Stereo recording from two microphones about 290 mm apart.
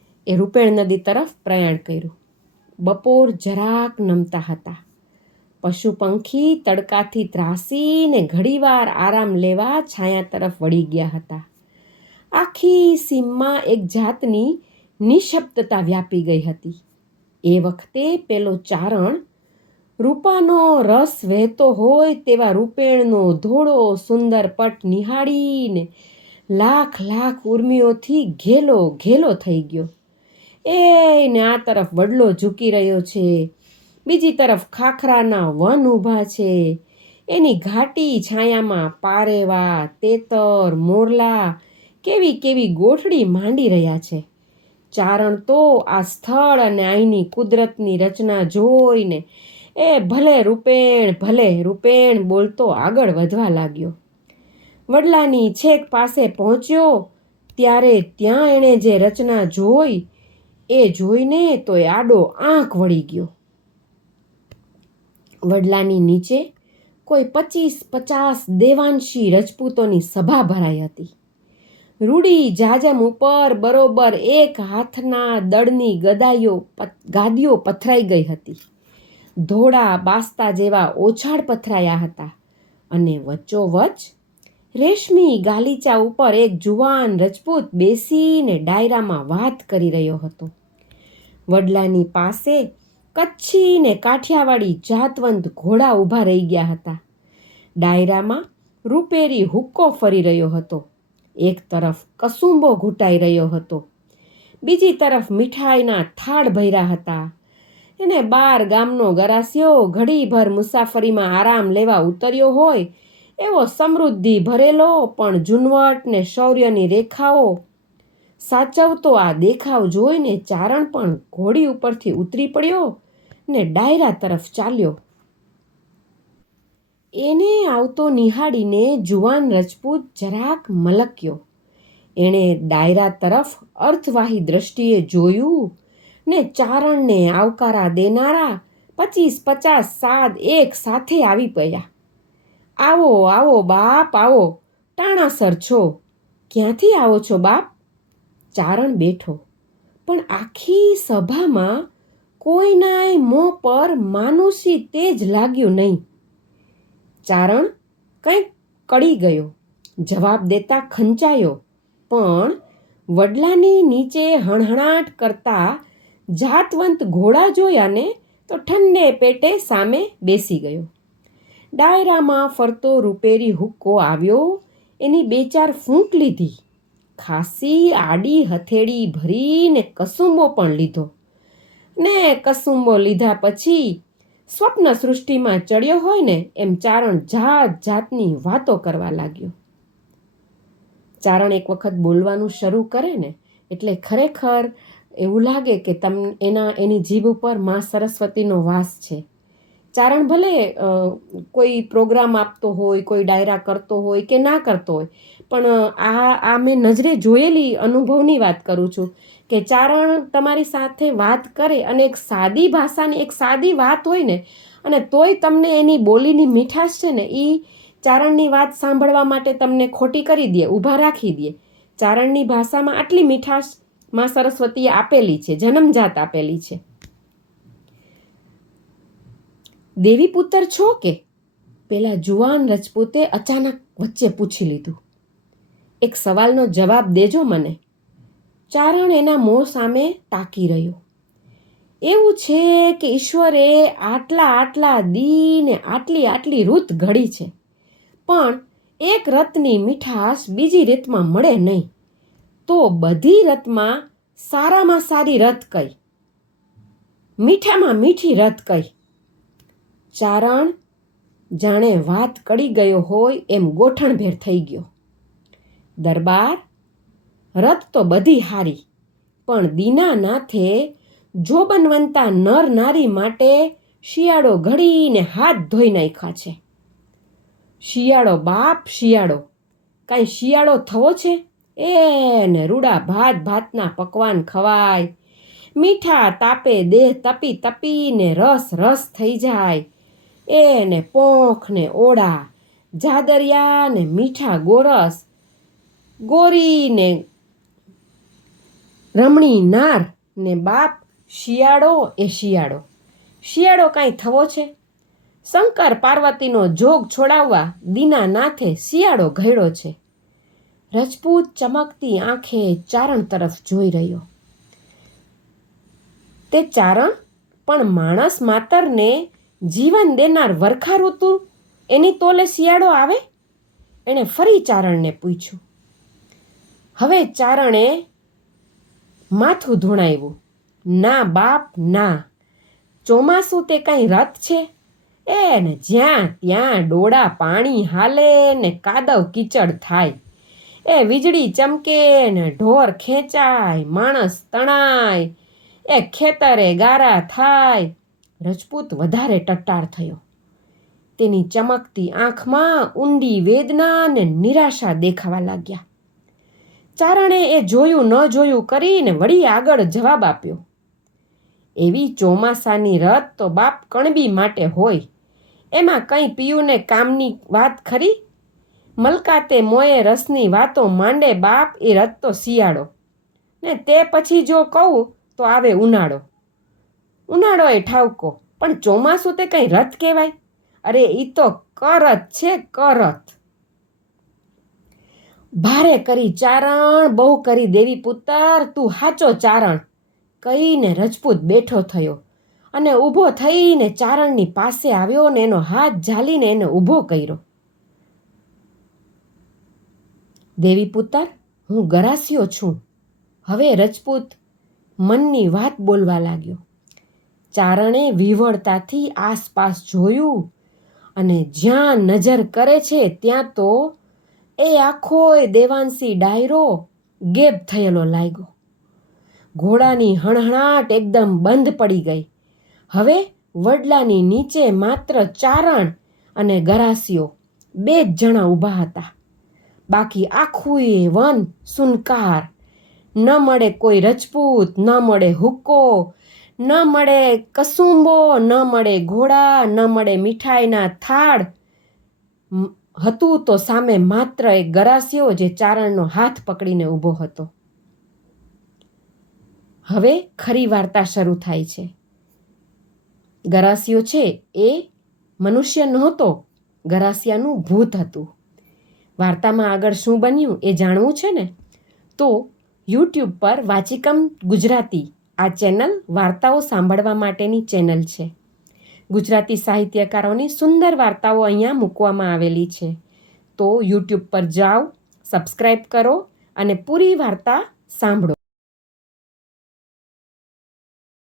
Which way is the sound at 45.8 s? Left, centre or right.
Centre.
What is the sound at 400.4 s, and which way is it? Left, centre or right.
A woman's voice, centre.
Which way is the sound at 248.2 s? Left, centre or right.
Centre.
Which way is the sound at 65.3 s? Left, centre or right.
Centre.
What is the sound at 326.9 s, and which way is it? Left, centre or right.
Speech, centre.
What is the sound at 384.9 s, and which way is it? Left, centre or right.
Whispering, centre.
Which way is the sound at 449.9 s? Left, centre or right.
Centre.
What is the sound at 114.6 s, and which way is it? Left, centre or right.
Speech, centre.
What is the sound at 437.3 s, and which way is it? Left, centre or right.
Speech, centre.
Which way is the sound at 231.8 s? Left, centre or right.
Centre.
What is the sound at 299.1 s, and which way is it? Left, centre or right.
A woman's voice, centre.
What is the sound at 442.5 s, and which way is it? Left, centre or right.
Speech, centre.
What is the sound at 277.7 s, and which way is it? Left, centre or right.
Speech, centre.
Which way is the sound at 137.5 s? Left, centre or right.
Centre.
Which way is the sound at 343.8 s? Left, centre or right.
Centre.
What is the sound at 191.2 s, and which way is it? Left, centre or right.
Speech, centre.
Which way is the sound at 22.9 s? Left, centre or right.
Centre.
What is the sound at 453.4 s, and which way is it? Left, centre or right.
Speech, centre.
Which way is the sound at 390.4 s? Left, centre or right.
Centre.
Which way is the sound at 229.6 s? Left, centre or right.
Centre.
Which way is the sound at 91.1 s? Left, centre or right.
Centre.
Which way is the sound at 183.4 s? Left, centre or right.
Centre.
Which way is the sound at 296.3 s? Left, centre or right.
Centre.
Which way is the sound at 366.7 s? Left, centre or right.
Centre.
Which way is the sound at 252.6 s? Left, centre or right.
Centre.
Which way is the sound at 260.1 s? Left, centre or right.
Centre.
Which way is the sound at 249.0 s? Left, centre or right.
Centre.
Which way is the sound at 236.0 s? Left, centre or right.
Centre.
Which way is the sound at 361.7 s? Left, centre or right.
Centre.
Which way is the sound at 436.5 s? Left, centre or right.
Centre.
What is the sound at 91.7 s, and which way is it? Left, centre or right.
Speech, right.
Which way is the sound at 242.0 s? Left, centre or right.
Centre.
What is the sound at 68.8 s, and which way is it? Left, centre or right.
Speech, centre.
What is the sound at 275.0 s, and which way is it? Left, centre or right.
Speech, centre.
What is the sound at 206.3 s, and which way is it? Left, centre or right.
A woman's voice, centre.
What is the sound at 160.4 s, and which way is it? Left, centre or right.
A woman's voice, centre.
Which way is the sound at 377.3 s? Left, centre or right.
Centre.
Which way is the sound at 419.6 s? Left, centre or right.
Centre.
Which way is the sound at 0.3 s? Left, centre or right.
Centre.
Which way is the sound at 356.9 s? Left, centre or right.
Centre.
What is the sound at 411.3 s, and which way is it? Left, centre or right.
A woman's voice, centre.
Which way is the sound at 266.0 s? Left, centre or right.
Centre.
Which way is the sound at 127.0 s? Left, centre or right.
Centre.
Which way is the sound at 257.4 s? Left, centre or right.
Centre.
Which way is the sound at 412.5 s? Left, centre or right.
Centre.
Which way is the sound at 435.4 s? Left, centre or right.
Centre.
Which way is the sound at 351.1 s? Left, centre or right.
Centre.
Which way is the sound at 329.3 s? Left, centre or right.
Centre.